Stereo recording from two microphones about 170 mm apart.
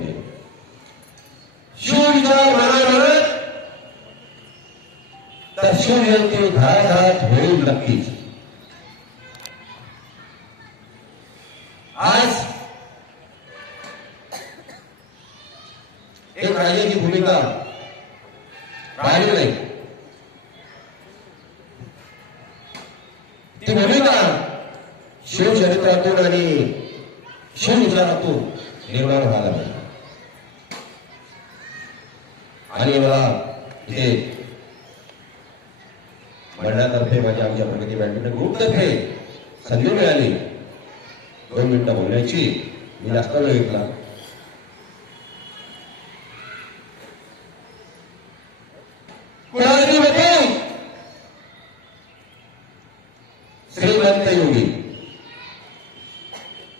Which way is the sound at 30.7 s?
80° right.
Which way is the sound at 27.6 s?
80° right.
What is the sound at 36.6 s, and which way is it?
A man's voice, 75° right (ahead or behind).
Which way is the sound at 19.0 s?
80° right.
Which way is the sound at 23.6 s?
80° right.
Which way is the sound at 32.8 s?
80° right.